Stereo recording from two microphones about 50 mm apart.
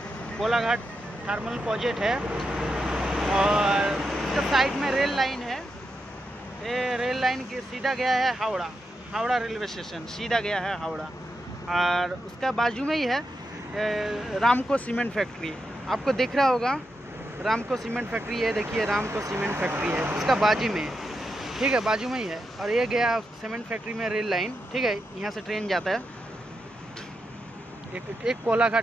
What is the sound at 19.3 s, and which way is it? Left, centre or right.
Speech, right.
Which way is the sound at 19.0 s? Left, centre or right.
Right.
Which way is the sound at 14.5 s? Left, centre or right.
Left.